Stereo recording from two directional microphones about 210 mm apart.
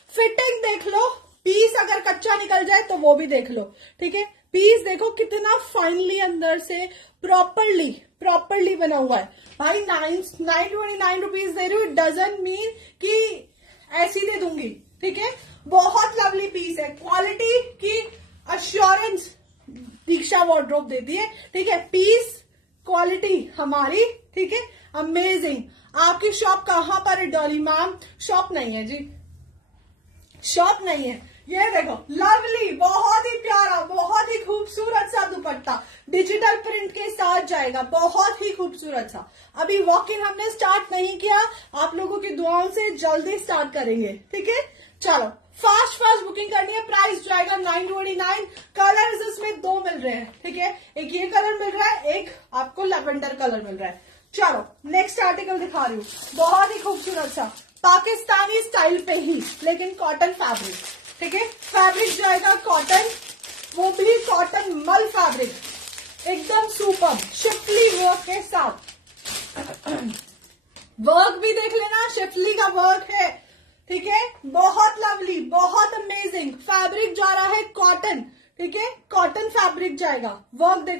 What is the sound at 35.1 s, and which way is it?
A woman's voice, 15° right (ahead or behind).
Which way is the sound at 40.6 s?
20° right (ahead or behind).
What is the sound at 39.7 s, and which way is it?
A woman's voice, 20° right (ahead or behind).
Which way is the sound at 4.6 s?
25° right (ahead or behind).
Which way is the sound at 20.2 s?
25° right (ahead or behind).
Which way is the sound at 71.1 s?
20° right (ahead or behind).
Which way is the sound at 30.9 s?
15° right (ahead or behind).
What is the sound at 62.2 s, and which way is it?
Speech, 20° right (ahead or behind).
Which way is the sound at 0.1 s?
20° right (ahead or behind).